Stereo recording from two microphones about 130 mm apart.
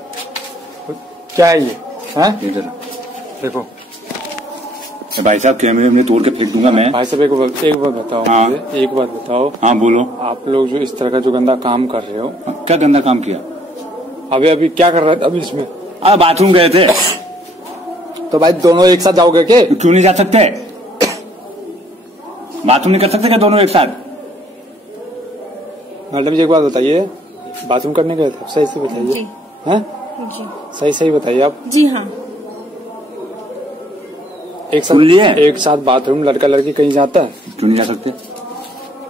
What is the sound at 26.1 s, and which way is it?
Speech, 35° right (ahead or behind).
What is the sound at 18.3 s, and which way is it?
A man's voice, 30° right (ahead or behind).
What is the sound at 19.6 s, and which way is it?
Speech, 65° right (ahead or behind).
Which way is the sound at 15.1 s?
40° right (ahead or behind).